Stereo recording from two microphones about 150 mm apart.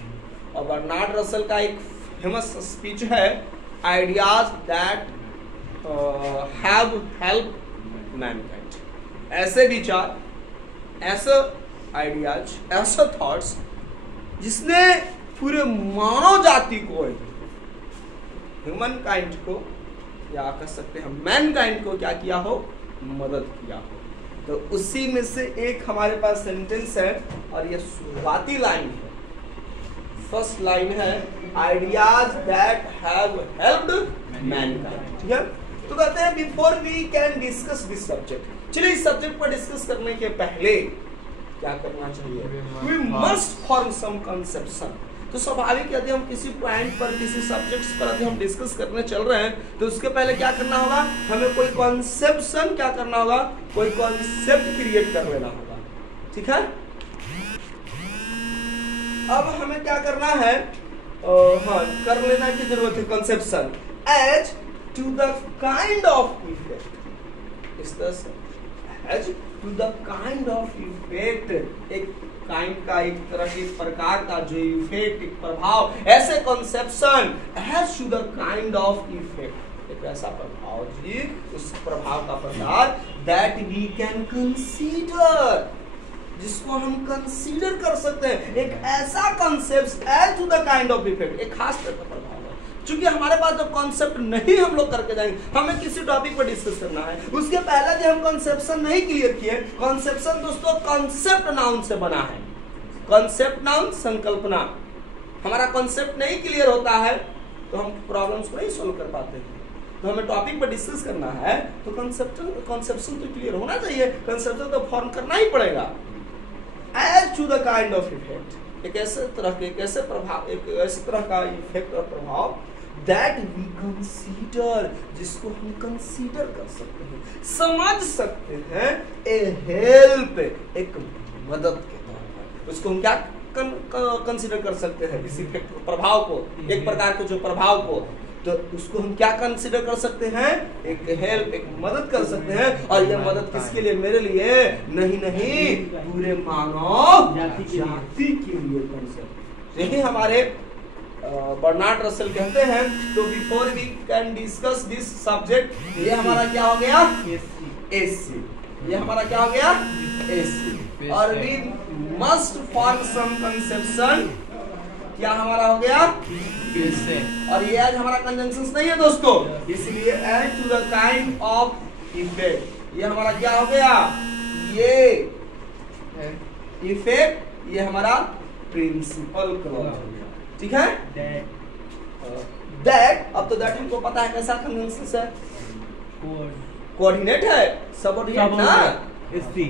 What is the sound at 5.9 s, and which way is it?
Speech, 5° right (ahead or behind).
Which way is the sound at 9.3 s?
10° right (ahead or behind).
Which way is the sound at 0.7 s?
10° left (ahead or behind).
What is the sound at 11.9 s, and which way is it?
Speech, 5° right (ahead or behind).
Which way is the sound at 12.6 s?
20° right (ahead or behind).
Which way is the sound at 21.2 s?
10° right (ahead or behind).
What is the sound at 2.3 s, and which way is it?
A man's voice, 10° right (ahead or behind).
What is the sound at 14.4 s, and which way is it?
A man's voice, 10° right (ahead or behind).